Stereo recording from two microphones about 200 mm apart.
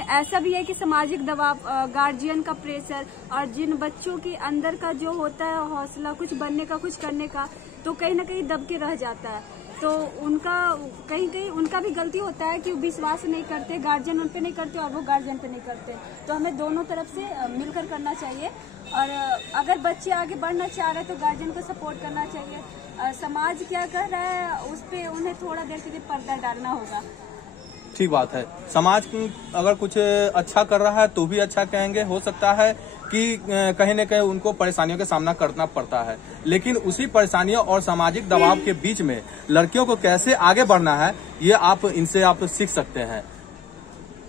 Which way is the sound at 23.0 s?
20° right (ahead or behind).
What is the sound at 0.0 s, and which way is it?
A woman's voice, 10° right (ahead or behind).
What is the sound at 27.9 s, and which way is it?
A man's voice, 15° left (ahead or behind).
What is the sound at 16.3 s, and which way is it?
A woman's voice, 15° right (ahead or behind).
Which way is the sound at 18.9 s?
20° right (ahead or behind).